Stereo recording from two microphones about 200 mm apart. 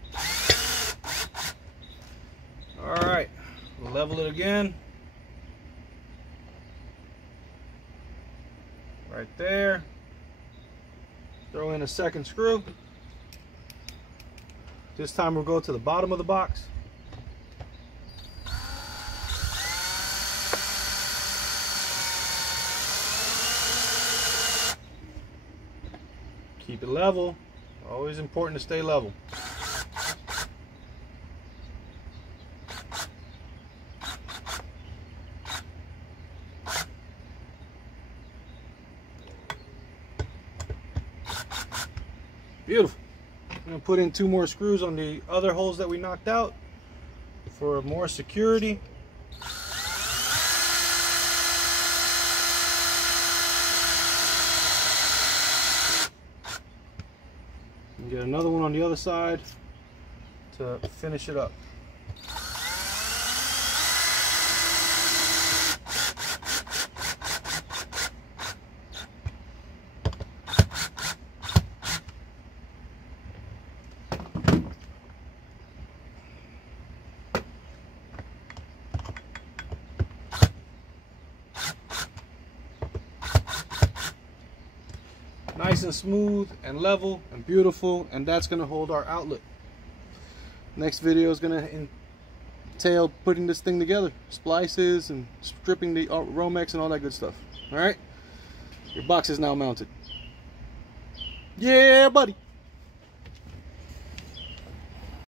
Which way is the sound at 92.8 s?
20° right (ahead or behind).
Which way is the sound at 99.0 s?
20° right (ahead or behind).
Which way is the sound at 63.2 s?
10° right (ahead or behind).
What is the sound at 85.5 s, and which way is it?
Speech, 15° right (ahead or behind).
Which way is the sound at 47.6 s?
20° right (ahead or behind).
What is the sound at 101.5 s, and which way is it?
Speech, 20° right (ahead or behind).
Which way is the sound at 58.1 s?
20° right (ahead or behind).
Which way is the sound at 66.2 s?
10° right (ahead or behind).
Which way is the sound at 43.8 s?
15° right (ahead or behind).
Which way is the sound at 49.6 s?
5° right (ahead or behind).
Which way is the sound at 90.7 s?
20° right (ahead or behind).